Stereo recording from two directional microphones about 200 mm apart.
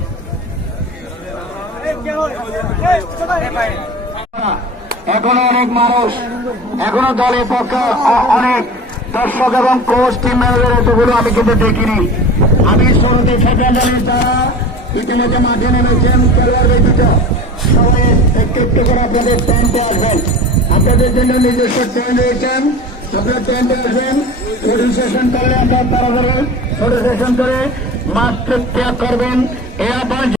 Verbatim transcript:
এখনো অনেক মানুষ, এখনো দলের পক্ষে অনেক দর্শক এবং কোচ টিম ম্যানেজার এতগুলো আমি কিন্তু দেখিনি। আমি শুরুতে সেকেন্ডারি যারা ইতিমধ্যে মাঠে নেমেছেন খেলোয়াড় ব্যতীত সবাই একটু একটু করে আপনাদের ট্রেনতে আসবেন। আপনাদের জন্য নিজস্ব ট্রেন রয়েছেন, আপনারা ট্রেনতে আসবেন। ফটো সেশন করলে আপনার তাড়াতাড়ি ফটো সেশন করে মাঠ ত্যাগ করবেন। এরা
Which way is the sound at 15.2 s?
60° left (ahead or behind).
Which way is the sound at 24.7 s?
55° left (ahead or behind).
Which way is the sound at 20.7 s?
35° left (ahead or behind).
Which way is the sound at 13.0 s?
30° left (ahead or behind).